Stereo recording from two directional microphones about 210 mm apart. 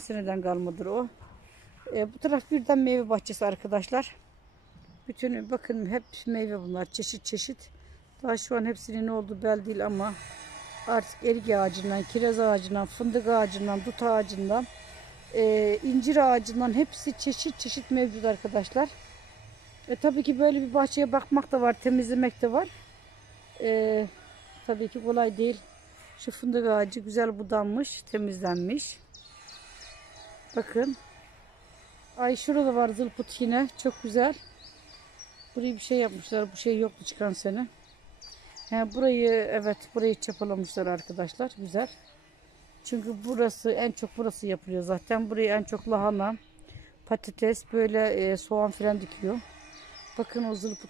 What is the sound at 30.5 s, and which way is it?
Speech, 15° right (ahead or behind).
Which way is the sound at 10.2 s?
50° right (ahead or behind).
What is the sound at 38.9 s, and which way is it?
Speech, 15° right (ahead or behind).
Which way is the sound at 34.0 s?
20° right (ahead or behind).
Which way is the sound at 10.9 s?
15° right (ahead or behind).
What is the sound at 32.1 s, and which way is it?
Speech, 20° right (ahead or behind).